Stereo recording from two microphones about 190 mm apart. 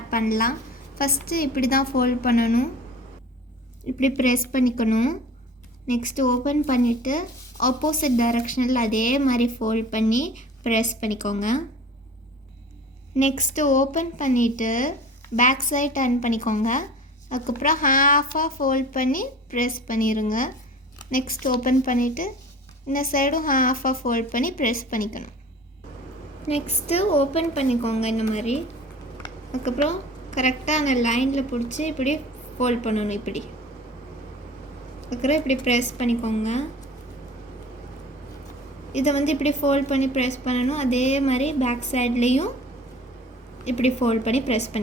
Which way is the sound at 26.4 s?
35° left (ahead or behind).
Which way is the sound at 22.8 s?
50° left (ahead or behind).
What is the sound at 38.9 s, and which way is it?
A woman's voice, 35° left (ahead or behind).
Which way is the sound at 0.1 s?
50° left (ahead or behind).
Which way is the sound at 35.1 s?
40° left (ahead or behind).